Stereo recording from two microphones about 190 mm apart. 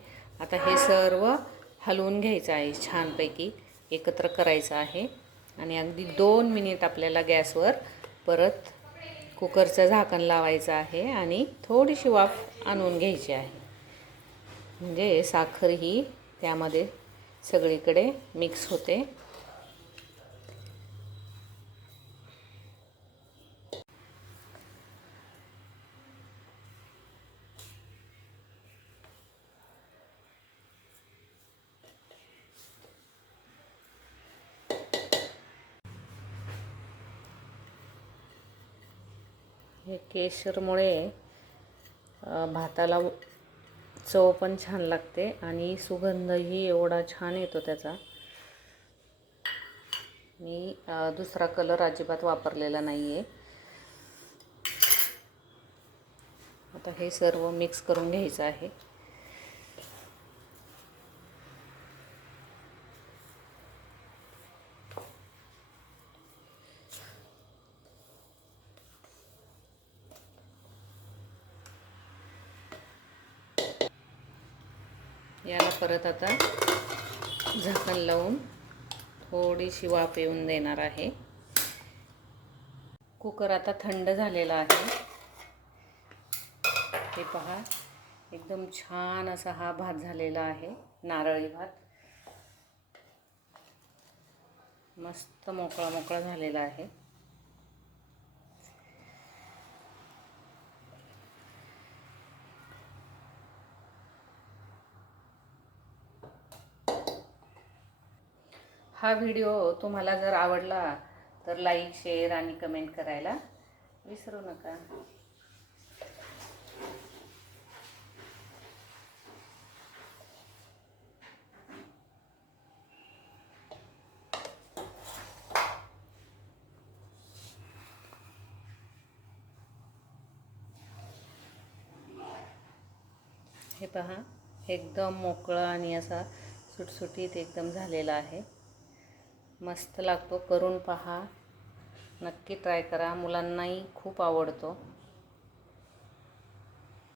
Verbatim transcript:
आता हे सर्व हलवून घ्यायचं आहे, छानपैकी एकत्र करायचं आहे आणि अगदी दोन मिनिट आपल्याला गॅसवर परत कुकरचं झाकण लावायचं आहे आणि थोडीशी वाफ आणून घ्यायची आहे, म्हणजे साखर ही त्यामध्ये सगळीकडे मिक्स होते. हे केशरमुळे भाताला चव पण छान लागते आणि सुगंधही एवढा छान येतो त्याचा. मी दुसरा कलर अजिबात वापरलेला नाही आहे. आता हे सर्व मिक्स करून घ्यायचं आहे. याला परत आता झाकण लावून थोडीशी वाफ येऊन देणार आहे. कुकर आता थंड झालेला आहे. हे पहा, एकदम छान असा हा भात झालेला आहे, नारळी भात. मस्त मोकळा मोकळा झालेला आहे. हा व्हिडिओ तुम्हाला जर आवडला तर लाईक, शेअर आणि कमेंट करायला विसरू नका. हे पहा, एकदम मोकळा आणि असा सुटसुटीत एकदम झालेला आहे. मस्त लागतो. करून पहा, नक्की ट्राय करा. मुलांनाही खूप आवडतो.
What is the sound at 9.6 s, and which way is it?
A woman's voice, 30° right (ahead or behind).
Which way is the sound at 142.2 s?
Centre (ahead or behind).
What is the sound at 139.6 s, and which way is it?
Speech, 5° right (ahead or behind).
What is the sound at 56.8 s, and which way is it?
A woman's voice, 20° right (ahead or behind).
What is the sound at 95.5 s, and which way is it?
Speech, 30° right (ahead or behind).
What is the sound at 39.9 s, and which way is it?
A woman's voice, 15° right (ahead or behind).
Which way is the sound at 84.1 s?
25° right (ahead or behind).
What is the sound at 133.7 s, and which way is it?
Speech, 5° right (ahead or behind).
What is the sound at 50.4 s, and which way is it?
A woman's voice, 15° right (ahead or behind).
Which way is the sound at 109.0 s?
20° right (ahead or behind).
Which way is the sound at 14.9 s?
30° right (ahead or behind).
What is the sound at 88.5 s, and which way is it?
Speech, 30° right (ahead or behind).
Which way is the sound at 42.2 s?
15° right (ahead or behind).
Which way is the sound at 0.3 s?
30° right (ahead or behind).